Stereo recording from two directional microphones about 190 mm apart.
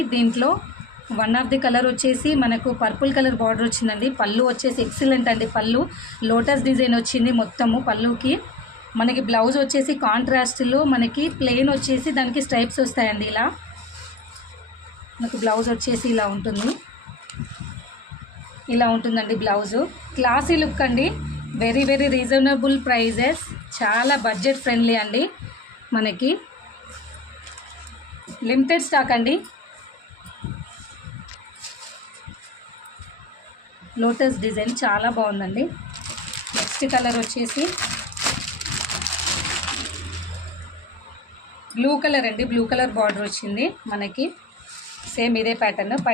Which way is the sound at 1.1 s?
50° left (ahead or behind).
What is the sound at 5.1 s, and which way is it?
A woman's voice, 45° left (ahead or behind).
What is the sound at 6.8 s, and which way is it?
A woman's voice, 45° left (ahead or behind).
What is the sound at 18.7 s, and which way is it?
A woman's voice, 50° left (ahead or behind).